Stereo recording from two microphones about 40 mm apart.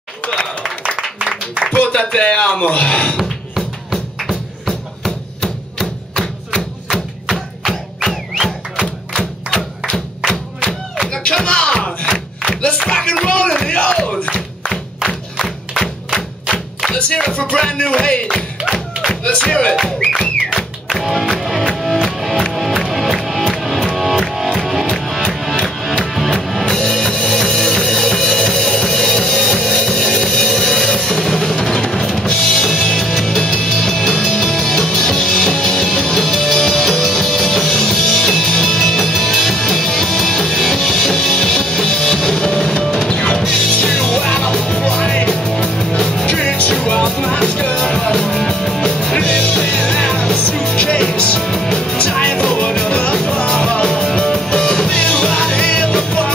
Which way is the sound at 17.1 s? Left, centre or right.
Left.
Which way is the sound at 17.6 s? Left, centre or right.
Left.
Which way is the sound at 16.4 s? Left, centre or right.
Centre.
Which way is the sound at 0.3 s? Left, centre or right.
Centre.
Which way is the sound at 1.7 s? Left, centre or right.
Left.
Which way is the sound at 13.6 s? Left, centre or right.
Left.